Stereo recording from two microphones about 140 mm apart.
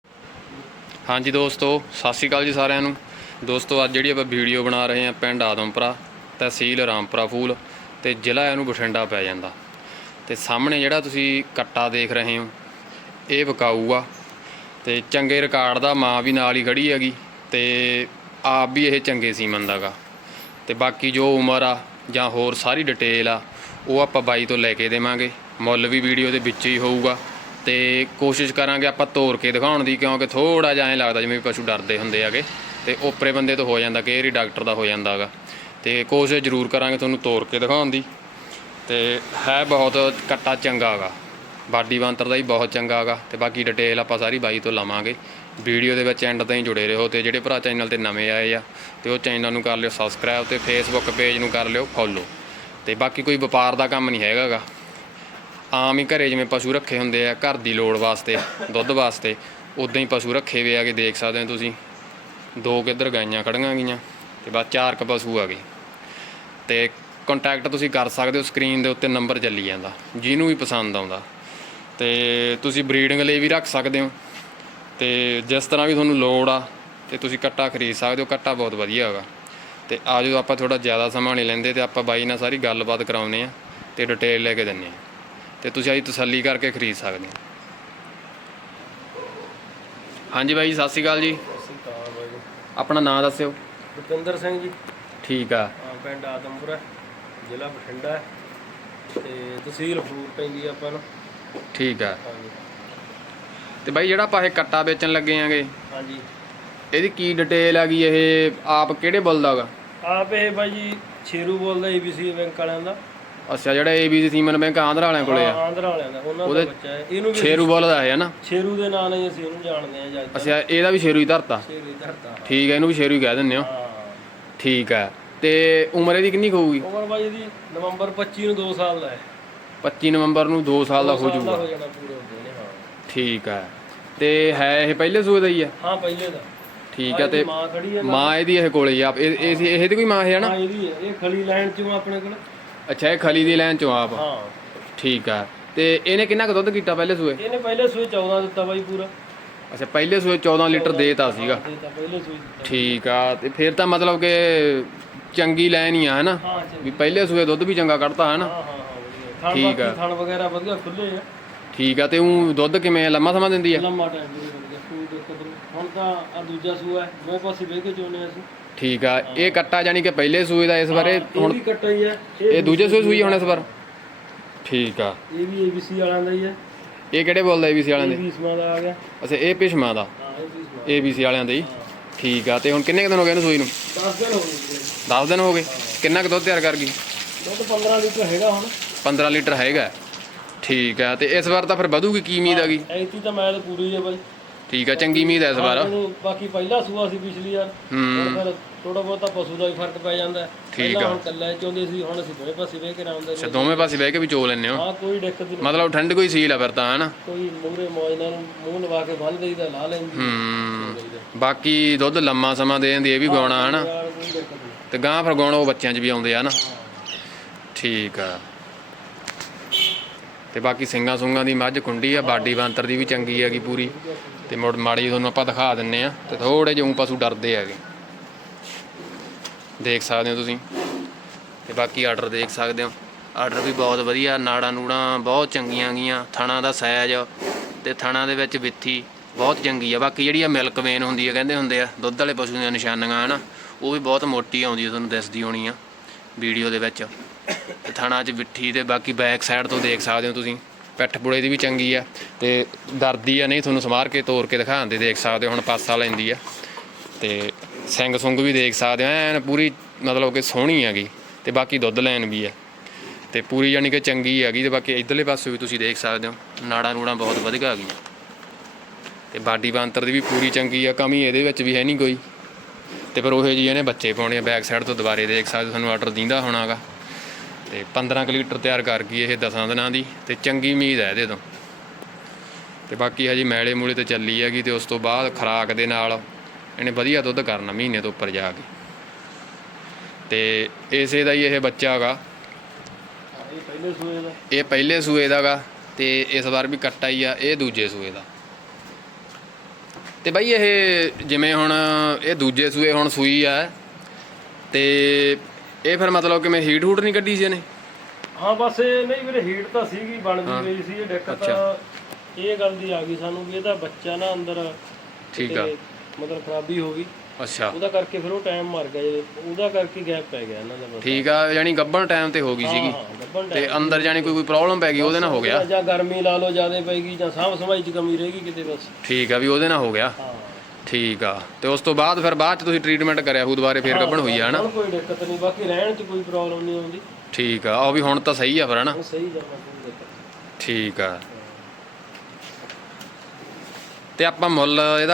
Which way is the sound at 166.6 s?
45° right (ahead or behind).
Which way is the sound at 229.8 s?
5° left (ahead or behind).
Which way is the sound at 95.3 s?
10° left (ahead or behind).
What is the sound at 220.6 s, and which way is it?
Speech, centre (ahead or behind).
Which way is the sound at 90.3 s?
Centre (ahead or behind).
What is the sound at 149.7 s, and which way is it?
A man's voice, 10° left (ahead or behind).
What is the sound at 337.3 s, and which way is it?
Speech, 5° left (ahead or behind).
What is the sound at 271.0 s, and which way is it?
Speech, 15° right (ahead or behind).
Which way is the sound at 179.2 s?
Centre (ahead or behind).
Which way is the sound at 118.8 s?
10° right (ahead or behind).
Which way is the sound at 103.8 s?
Centre (ahead or behind).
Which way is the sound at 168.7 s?
5° left (ahead or behind).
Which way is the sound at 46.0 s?
10° right (ahead or behind).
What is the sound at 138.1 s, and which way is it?
Speech, 5° right (ahead or behind).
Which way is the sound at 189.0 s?
Centre (ahead or behind).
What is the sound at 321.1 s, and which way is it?
Speech, centre (ahead or behind).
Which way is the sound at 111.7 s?
10° right (ahead or behind).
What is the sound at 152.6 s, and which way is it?
Speech, 5° left (ahead or behind).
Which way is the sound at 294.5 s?
Centre (ahead or behind).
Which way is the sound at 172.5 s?
Centre (ahead or behind).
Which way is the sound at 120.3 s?
5° left (ahead or behind).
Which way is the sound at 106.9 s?
Centre (ahead or behind).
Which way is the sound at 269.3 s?
5° left (ahead or behind).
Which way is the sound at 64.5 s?
Centre (ahead or behind).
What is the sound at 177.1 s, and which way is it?
A man's voice, 5° right (ahead or behind).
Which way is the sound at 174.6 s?
Centre (ahead or behind).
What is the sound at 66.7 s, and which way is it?
Speech, 5° right (ahead or behind).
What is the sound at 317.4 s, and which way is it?
Speech, centre (ahead or behind).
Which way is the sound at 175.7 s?
90° right.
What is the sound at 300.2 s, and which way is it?
Speech, 5° left (ahead or behind).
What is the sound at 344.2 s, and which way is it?
Speech, centre (ahead or behind).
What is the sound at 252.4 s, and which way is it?
Speech, 20° left (ahead or behind).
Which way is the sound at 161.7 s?
5° left (ahead or behind).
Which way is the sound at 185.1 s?
Centre (ahead or behind).